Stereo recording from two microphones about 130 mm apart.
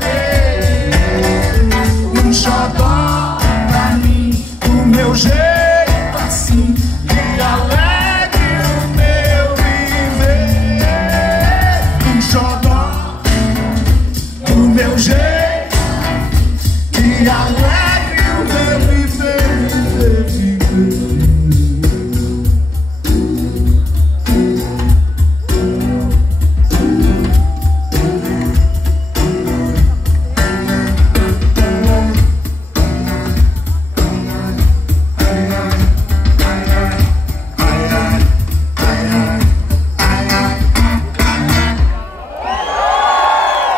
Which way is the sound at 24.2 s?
25° right (ahead or behind).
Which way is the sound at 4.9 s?
10° left (ahead or behind).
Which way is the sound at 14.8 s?
10° left (ahead or behind).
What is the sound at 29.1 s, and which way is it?
Music, centre (ahead or behind).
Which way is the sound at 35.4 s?
10° left (ahead or behind).